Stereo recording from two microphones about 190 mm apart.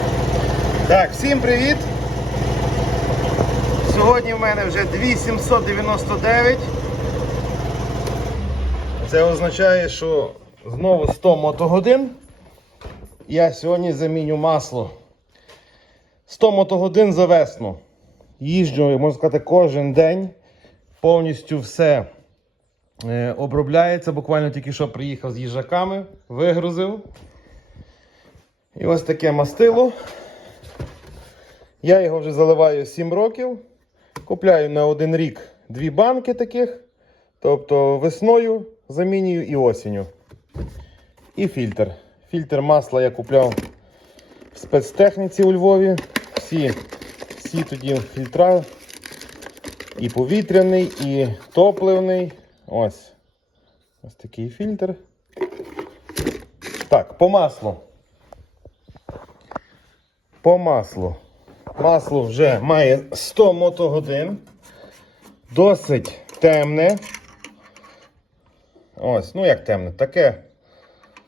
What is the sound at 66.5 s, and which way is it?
Speech, centre (ahead or behind).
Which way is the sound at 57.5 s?
Centre (ahead or behind).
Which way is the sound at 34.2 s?
Centre (ahead or behind).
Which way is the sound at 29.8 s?
Centre (ahead or behind).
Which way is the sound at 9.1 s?
20° left (ahead or behind).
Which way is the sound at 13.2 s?
Centre (ahead or behind).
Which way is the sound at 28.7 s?
5° left (ahead or behind).